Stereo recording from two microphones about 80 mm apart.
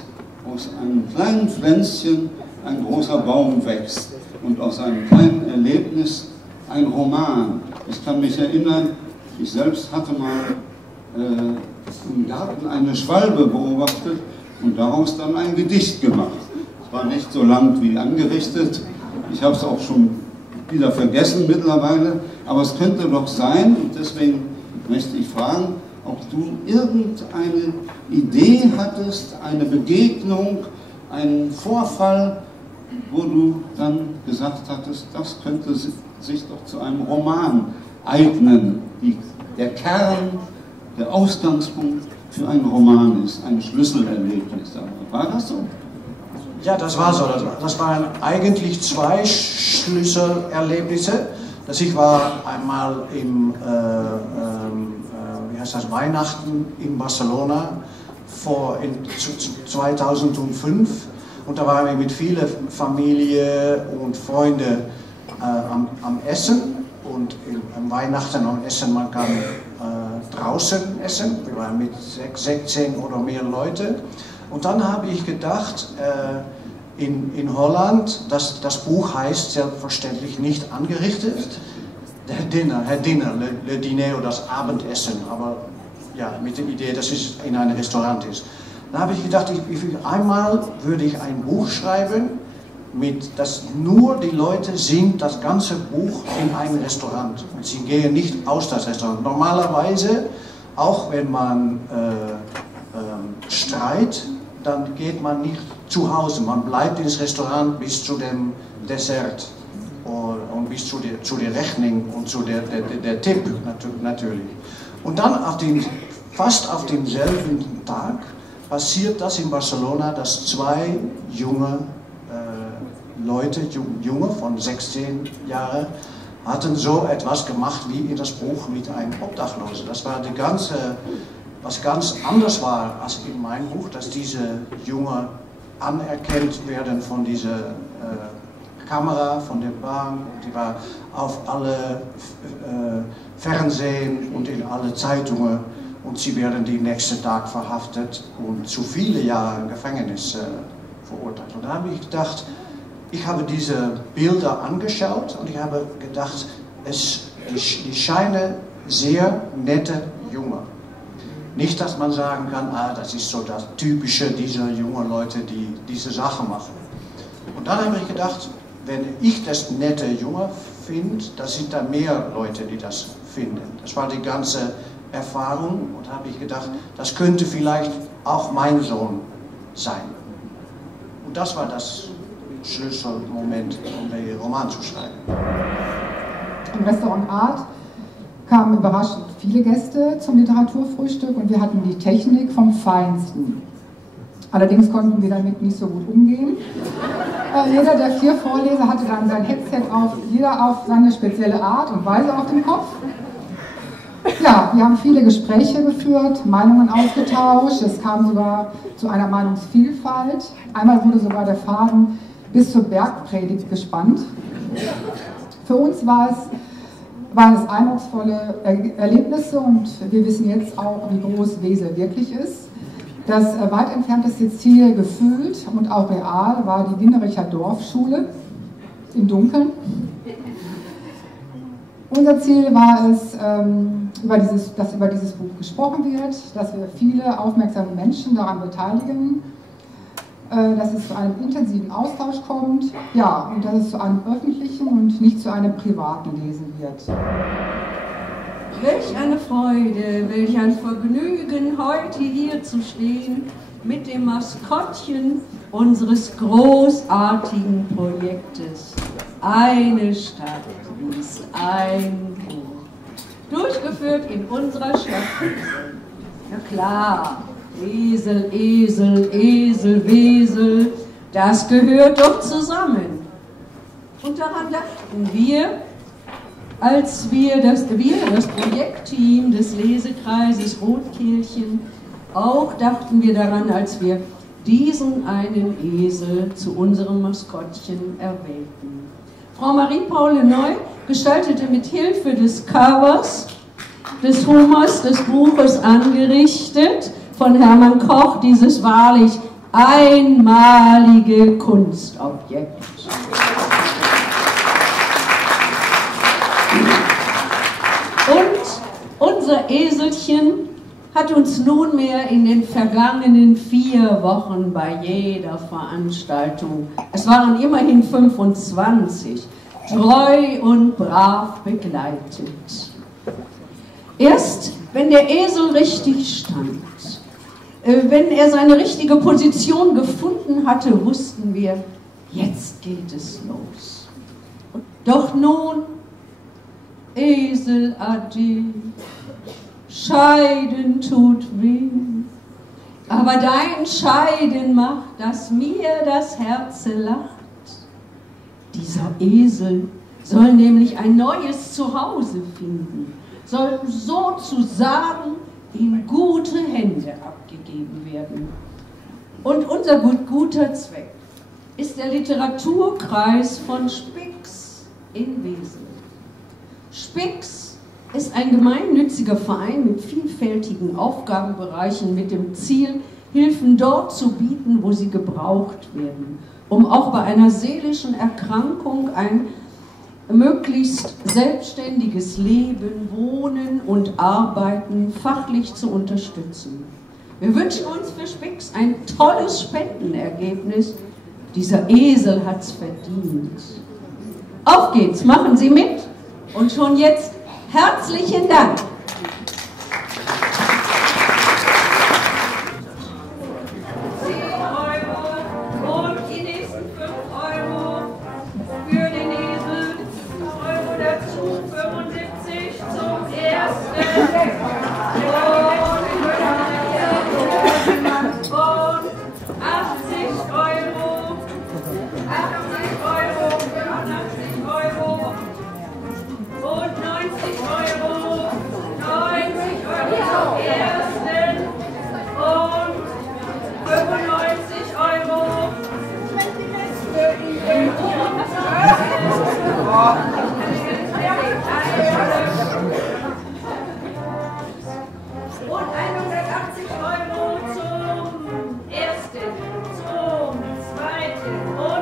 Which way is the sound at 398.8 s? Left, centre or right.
Left.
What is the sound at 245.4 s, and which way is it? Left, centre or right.
A woman's voice, centre.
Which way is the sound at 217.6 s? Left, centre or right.
Centre.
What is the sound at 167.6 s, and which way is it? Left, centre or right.
A man's voice, centre.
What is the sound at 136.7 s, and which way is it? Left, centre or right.
A man's voice, centre.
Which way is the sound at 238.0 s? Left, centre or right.
Centre.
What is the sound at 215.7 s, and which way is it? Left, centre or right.
A woman's voice, centre.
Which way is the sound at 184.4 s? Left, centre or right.
Centre.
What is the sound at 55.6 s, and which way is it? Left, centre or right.
Speech, centre.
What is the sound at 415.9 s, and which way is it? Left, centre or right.
Run, centre.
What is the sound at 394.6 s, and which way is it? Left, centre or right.
A woman's voice, centre.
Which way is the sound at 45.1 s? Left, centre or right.
Centre.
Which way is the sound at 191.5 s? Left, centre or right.
Centre.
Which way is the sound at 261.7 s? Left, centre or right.
Centre.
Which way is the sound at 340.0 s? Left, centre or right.
Centre.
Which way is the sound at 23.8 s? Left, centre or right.
Centre.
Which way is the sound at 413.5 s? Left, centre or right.
Centre.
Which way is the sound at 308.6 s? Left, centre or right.
Centre.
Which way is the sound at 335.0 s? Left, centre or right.
Centre.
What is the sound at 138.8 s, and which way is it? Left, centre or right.
A man's voice, centre.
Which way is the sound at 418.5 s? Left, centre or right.
Centre.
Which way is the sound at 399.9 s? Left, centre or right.
Centre.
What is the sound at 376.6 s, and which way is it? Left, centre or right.
A woman's voice, centre.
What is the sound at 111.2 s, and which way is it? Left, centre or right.
A man's voice, centre.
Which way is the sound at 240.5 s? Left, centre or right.
Centre.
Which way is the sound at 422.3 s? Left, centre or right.
Centre.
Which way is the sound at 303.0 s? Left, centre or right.
Centre.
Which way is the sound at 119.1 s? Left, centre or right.
Centre.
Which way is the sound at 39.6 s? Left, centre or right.
Centre.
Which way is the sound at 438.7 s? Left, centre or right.
Right.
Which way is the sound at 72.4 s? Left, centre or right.
Centre.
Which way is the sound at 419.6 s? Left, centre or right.
Centre.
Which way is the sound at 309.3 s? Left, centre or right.
Centre.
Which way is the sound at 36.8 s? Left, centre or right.
Centre.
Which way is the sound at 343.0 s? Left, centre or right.
Centre.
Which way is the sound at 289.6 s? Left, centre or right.
Centre.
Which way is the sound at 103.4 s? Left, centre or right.
Centre.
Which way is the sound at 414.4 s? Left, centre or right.
Centre.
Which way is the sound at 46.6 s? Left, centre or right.
Centre.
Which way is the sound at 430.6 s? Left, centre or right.
Centre.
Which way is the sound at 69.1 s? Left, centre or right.
Left.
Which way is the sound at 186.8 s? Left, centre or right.
Centre.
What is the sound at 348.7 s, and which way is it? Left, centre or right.
A woman's voice, centre.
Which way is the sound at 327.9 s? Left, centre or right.
Centre.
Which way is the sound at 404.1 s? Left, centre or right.
Centre.